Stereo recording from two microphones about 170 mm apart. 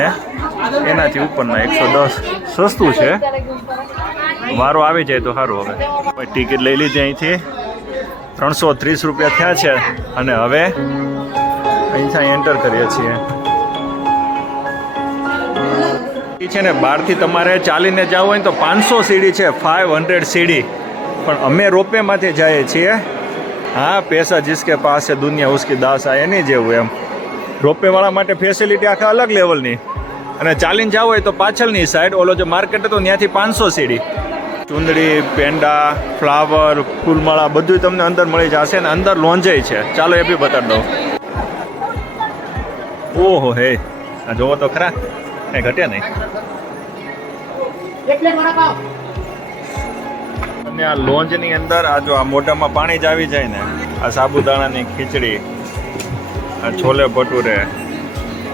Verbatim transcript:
એનાથી ઉપરના એકસો દસ સસ્તું છે. વારો આવી જાય તો સારું. હવે ટિકિટ લઈ લીધી અહીંથી ત્રણસો ત્રીસ રૂપિયા થયા છે અને હવે અહીંથી એન્ટર કરીએ છીએ. છે ને બહારથી તમારે ચાલીને જવું હોય તો પાંચસો સીડી છે, ફાઇવ હંડ્રેડ સીડી. પણ અમે રોપેમાંથી જઈએ છીએ. હા, પૈસા જિસકે પાસ છે દુનિયા ઉસકી દાસ આ એની જેવું એમ. રોપેવાળા માટે ફેસિલિટી આખા અલગ લેવલની. અને ચાલીને જવું હોય તો પાછળની સાઈડ ઓલો જે માર્કેટ હતો ત્યાંથી પાંચસો સીડી. ચુંદડી, પેંડા, ફ્લાવર, ફૂલમાળા બધું તમને અંદર મળી જશે. ને અંદર લોંજાઈ છે. ચાલો એ બી બતાવી દઉં. ઓહો હે, આ જોવો તો ખરા, કંઈ ઘટ્યા નહીં. અને આ લોંજની અંદર આ જો આ મોઢામાં પાણી જ આવી જાય ને, આ સાબુદાણાની ખીચડી, આ છોલે ભટુરે,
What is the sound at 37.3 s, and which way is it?
Speech, 25° left (ahead or behind).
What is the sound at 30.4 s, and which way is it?
Speech, 5° left (ahead or behind).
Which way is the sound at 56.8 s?
5° left (ahead or behind).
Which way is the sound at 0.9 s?
20° left (ahead or behind).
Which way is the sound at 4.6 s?
10° left (ahead or behind).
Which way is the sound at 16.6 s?
5° left (ahead or behind).